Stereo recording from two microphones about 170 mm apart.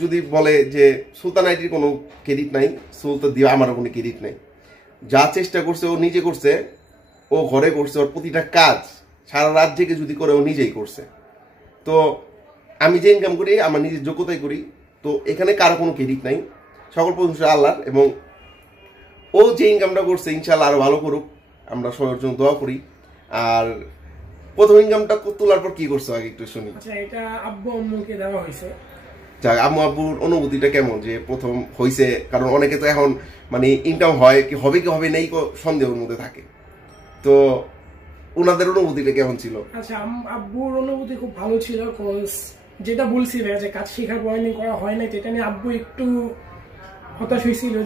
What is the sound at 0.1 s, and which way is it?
A man's voice, centre (ahead or behind).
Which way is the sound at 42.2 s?
20° right (ahead or behind).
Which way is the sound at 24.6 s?
Centre (ahead or behind).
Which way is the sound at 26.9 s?
20° right (ahead or behind).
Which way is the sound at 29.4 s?
5° left (ahead or behind).